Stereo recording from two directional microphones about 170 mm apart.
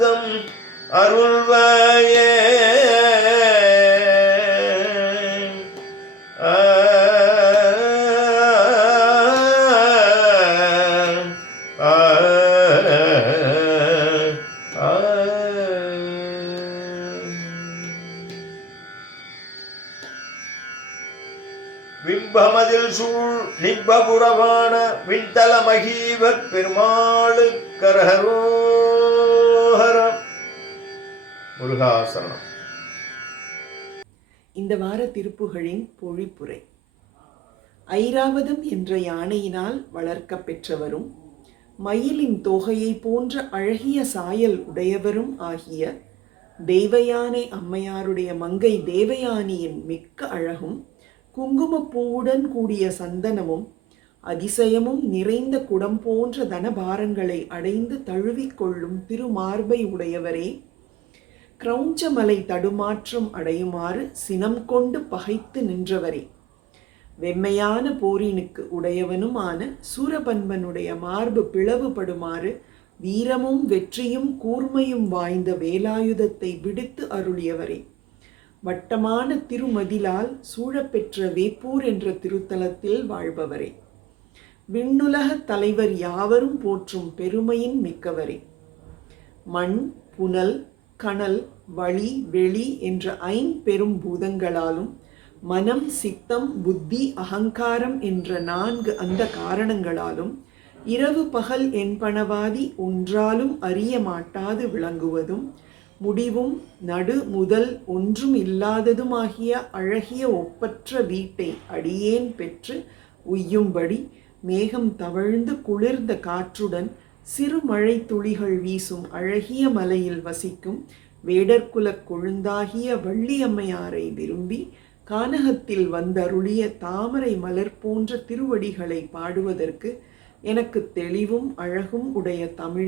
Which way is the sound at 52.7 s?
Centre (ahead or behind).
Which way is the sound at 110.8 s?
Centre (ahead or behind).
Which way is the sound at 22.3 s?
15° left (ahead or behind).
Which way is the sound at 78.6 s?
Centre (ahead or behind).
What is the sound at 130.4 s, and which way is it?
Speech, centre (ahead or behind).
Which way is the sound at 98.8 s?
Centre (ahead or behind).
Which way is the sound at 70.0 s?
Centre (ahead or behind).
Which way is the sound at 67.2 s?
Centre (ahead or behind).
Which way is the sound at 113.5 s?
Centre (ahead or behind).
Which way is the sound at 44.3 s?
Centre (ahead or behind).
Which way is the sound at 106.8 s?
Centre (ahead or behind).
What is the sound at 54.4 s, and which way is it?
Speech, centre (ahead or behind).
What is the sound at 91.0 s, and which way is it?
Speech, centre (ahead or behind).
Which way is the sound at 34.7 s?
Centre (ahead or behind).